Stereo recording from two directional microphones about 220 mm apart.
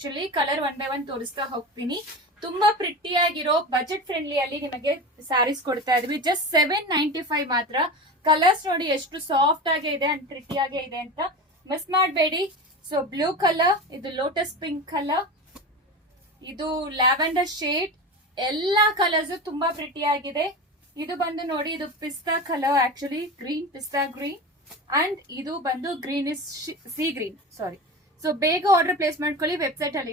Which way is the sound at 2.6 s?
20° right (ahead or behind).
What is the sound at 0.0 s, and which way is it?
A woman's voice, 20° right (ahead or behind).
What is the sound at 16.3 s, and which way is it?
A woman's voice, 20° right (ahead or behind).